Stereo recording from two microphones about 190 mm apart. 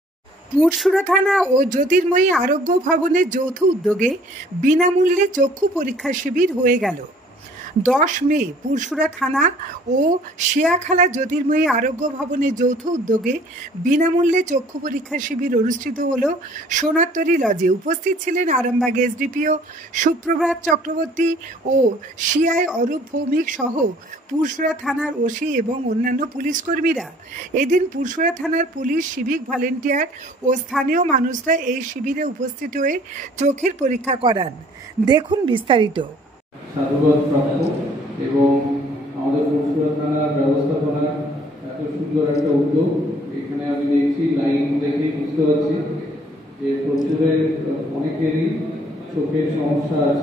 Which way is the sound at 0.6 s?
Centre (ahead or behind).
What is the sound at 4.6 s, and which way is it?
Speech, 45° right (ahead or behind).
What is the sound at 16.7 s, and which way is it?
Speech, 40° right (ahead or behind).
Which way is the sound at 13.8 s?
40° right (ahead or behind).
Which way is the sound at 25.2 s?
40° right (ahead or behind).